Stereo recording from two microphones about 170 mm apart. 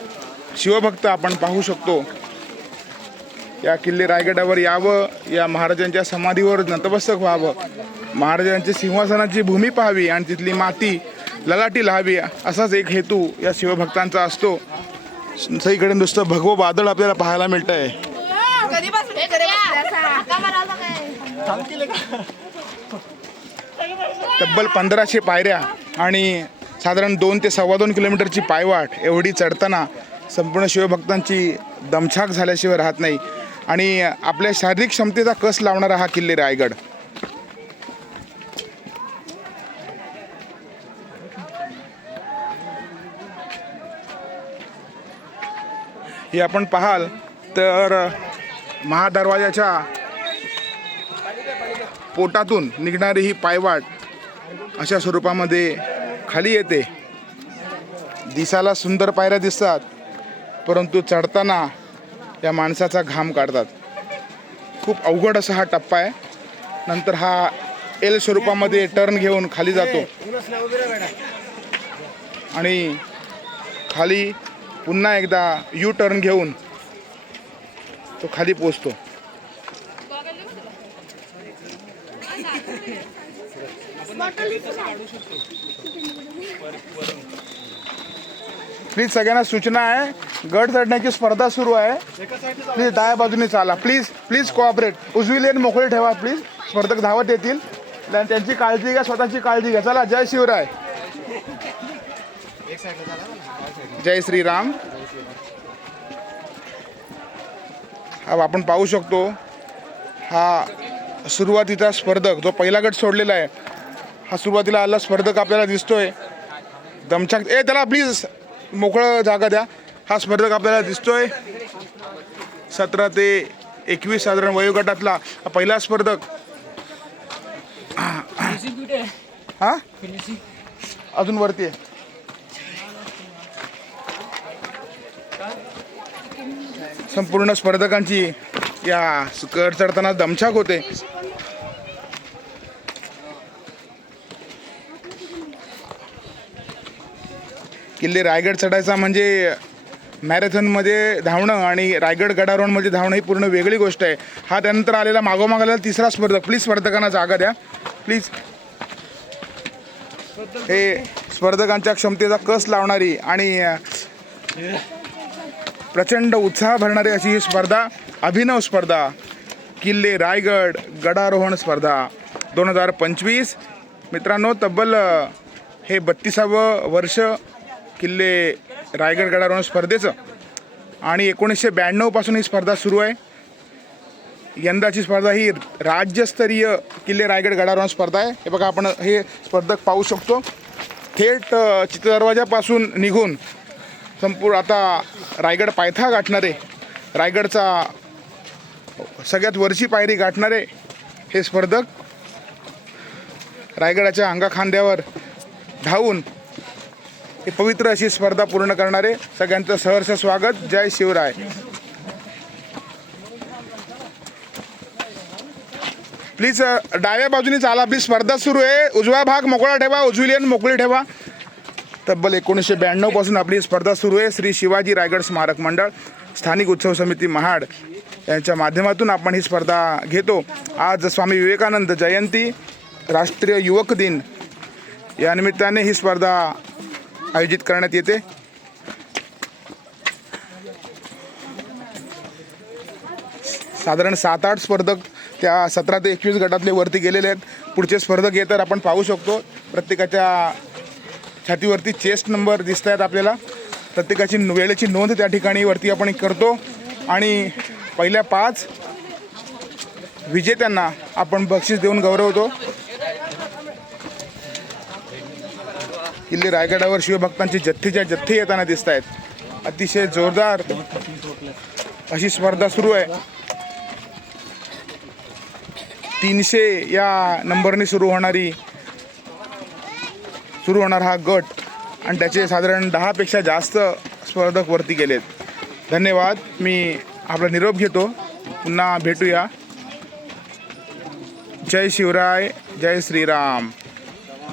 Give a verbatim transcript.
शिवभक्त आपण पाहू शकतो. या किल्ले रायगडावर यावं, या महाराजांच्या समाधीवर नतमस्तक व्हावं, महाराजांच्या सिंहासनाची भूमी पाहावी आणि तिथली माती ललाटी लाहावी, असाच एक हेतू या शिवभक्तांचा असतो. सगळीकडे नुसतं भगवं वादळ आपल्याला पाहायला मिळतं आहे. तब्बल पंधराशे पायऱ्या आणि साधारण दोन ते सव्वा दोन किलोमीटरची पायवाट एवढी चढताना संपूर्ण शिवभक्तांची दमछाक झाल्याशिवाय राहत नाही. आणि आपल्या शारीरिक क्षमतेचा कस लावणारा हा किल्ले रायगड. हे आपण पाहाल तर महादरवाजाच्या पोटातून निघणारी ही पायवाट अशा स्वरूपामध्ये खाली येते. दिसायला सुंदर पायऱ्या दिसतात, परंतु चढताना या माणसाचा घाम काढतात. खूप अवघड असा हा टप्पा आहे. नंतर हा एल स्वरूपामध्ये टर्न घेऊन खाली जातो आणि खाली पुन्हा एकदा यू टर्न घेऊन तो खाली पोचतो. प्लीज सगळ्यांना सूचना आहे, गड चढण्याची स्पर्धा सुरू आहे. प्लीज डाव्या बाजूने चाला. Please please cooperate. उजवी लेन मोकळी ठेवा प्लीज. स्पर्धक धावत येतील, त्यांची काळजी घ्या, स्वतःची काळजी घ्या. चला, जय शिवराय, जय श्रीराम. हा आपण पाहू शकतो, हा सुरुवातीचा स्पर्धक जो पहिला गट सोडलेला आहे, हा सुरुवातीला आलेला स्पर्धक आपल्याला दिसतोय. दमछाक ए त्याला प्लीज मोकळं जागा द्या. हा स्पर्धक आपल्याला दिसतोय सतरा ते एकवीस साधारण वयोगटातला हा पहिला स्पर्धक. हा अजून वरती आहे. संपूर्ण स्पर्धकांची या गड चढताना दमछाक होते. किल्ले रायगड चढायचा म्हणजे मॅरेथॉनमध्ये धावणं आणि रायगड गडारोहणमध्ये धावणं ही पूर्ण वेगळी गोष्ट आहे. हा त्यानंतर आलेला मागोमाग आलेला तिसरा स्पर्धक. प्लीज स्पर्धकांना जागा द्या प्लीज. हे स्पर्धकांच्या क्षमतेचा कस लावणारी आणि प्रचंड उत्साह भरणारी अशी ही स्पर्धा, अभिनव स्पर्धा किल्ले रायगड गडारोहण स्पर्धा दोन हजार पंचवीस. मित्रांनो, तब्बल हे बत्तीसावं वर्ष किल्ले रायगड गडारोहण स्पर्धेचं आणि एकोणीसशे ब्याण्णवपासून ही स्पर्धा सुरू आहे. यंदाची स्पर्धा ही राज्यस्तरीय किल्ले रायगड गडारोहण स्पर्धा आहे. हे बघा, आपण हे स्पर्धक पाहू शकतो. थेट चित्रदरवाजापासून निघून संपूर्ण आता रायगड पायथा गाठणारे, रायगडचा सगळ्यात वरची पायरी गाठणारे हे स्पर्धक रायगडाच्या अंगाखांद्यावर धावून ही पवित्र अशी स्पर्धा पूर्ण करणारे सगळ्यांचं सहर्ष स्वागत. जय शिवराय. प्लीज डाव्या बाजूने चाला प्लीज. स्पर्धा सुरू आहे. उजवा भाग मोकळा ठेवा, उजवी लेन मोकळी ठेवा. तब्बल एकोणीसशे ब्याण्णव पासून आपली स्पर्धा सुरू आहे. श्री शिवाजी रायगड स्मारक मंडळ, स्थानिक उत्सव समिती महाड यांच्या माध्यमातून आपण ही स्पर्धा घेतो. आज स्वामी विवेकानंद जयंती, राष्ट्रीय युवक दिन या निमित्ताने ही स्पर्धा आयोजित करण्यात येते. साधारण सात आठ स्पर्धक त्या सतरा ते एकवीस गटातले वरती गेलेले आहेत. पुढचे स्पर्धक येतात आपण पाहू शकतो. प्रत्येकाच्या छातीवरती चेस्ट नंबर दिसत आहेत आपल्याला. प्रत्येकाची वेळेची नोंद त्या ठिकाणी वरती आपण करतो आणि पहिल्या पाच विजेत्यांना आपण बक्षीस देऊन गौरवतो. किल्ले रायगडावर शिवभक्तांचे जथ्थेच्या जथ्थे येताना दिसत आहेत. अतिशय जोरदार अशी स्पर्धा सुरू आहे. तीनशे या नंबरने सुरू होणारी सुरू होणार हा गट आणि त्याचे साधारण दहापेक्षा जास्त स्पर्धक वरती गेलेत. धन्यवाद. मी आपला निरोप घेतो. पुन्हा भेटूया. जय शिवराय, जय श्रीराम.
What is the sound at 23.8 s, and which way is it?
Run, 45° left (ahead or behind).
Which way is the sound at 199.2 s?
20° left (ahead or behind).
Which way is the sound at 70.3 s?
55° left (ahead or behind).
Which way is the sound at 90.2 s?
25° left (ahead or behind).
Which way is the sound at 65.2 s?
Centre (ahead or behind).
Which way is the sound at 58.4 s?
Centre (ahead or behind).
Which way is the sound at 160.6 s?
10° left (ahead or behind).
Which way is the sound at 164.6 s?
65° left (ahead or behind).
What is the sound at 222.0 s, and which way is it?
Speech, 15° left (ahead or behind).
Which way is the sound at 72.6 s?
5° left (ahead or behind).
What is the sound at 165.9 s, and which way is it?
A man's voice, 15° left (ahead or behind).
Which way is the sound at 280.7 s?
15° left (ahead or behind).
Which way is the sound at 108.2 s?
5° left (ahead or behind).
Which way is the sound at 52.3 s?
20° right (ahead or behind).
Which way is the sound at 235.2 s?
15° left (ahead or behind).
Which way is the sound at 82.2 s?
60° left (ahead or behind).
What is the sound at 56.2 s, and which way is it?
Speech, 10° left (ahead or behind).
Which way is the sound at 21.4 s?
5° right (ahead or behind).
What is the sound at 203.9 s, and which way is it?
Speech, 5° left (ahead or behind).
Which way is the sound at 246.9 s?
15° left (ahead or behind).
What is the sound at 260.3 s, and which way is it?
Speech, 10° left (ahead or behind).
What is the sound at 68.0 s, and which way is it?
Speech, 5° left (ahead or behind).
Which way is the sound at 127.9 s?
5° left (ahead or behind).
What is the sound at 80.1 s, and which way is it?
Chatter, 50° left (ahead or behind).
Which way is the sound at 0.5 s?
Centre (ahead or behind).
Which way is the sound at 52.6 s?
5° right (ahead or behind).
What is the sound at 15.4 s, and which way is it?
Speech, 20° left (ahead or behind).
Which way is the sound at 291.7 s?
10° left (ahead or behind).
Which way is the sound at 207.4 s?
15° left (ahead or behind).